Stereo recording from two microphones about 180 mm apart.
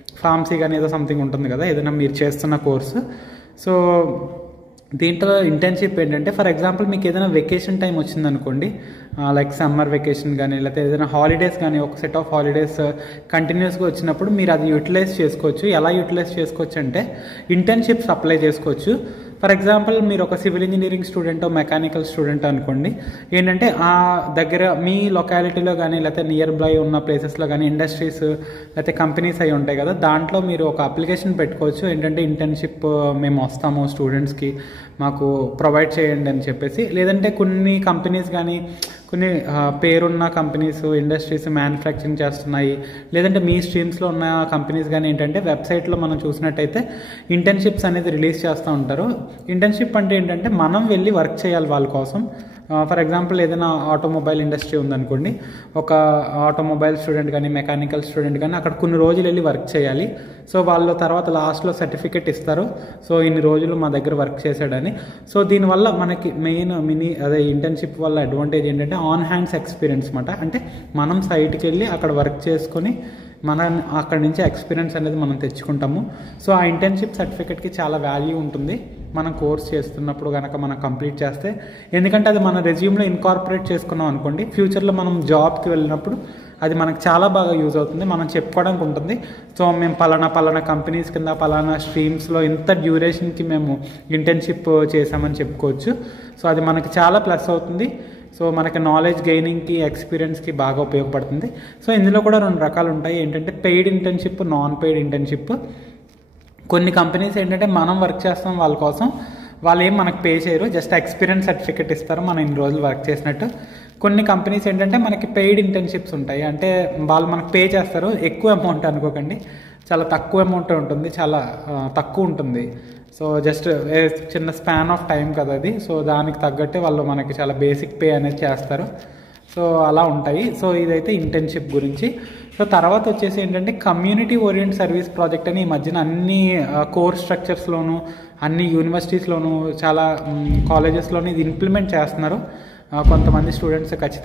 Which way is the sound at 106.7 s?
20° left (ahead or behind).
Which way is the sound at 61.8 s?
20° left (ahead or behind).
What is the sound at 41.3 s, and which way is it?
A man's voice, 20° left (ahead or behind).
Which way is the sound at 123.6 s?
20° left (ahead or behind).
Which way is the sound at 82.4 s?
20° left (ahead or behind).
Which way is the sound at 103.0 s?
20° left (ahead or behind).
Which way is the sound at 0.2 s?
20° left (ahead or behind).